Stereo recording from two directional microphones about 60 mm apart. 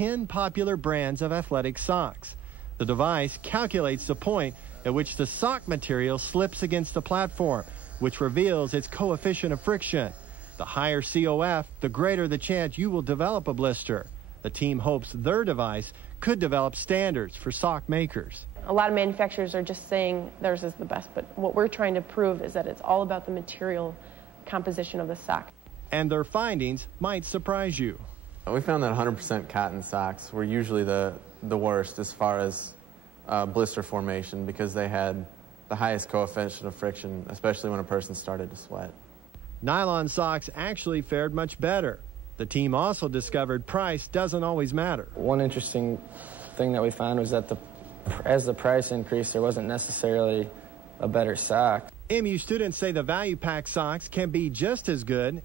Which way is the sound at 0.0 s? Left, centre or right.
Right.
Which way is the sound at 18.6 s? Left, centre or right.
Right.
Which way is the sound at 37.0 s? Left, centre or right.
Right.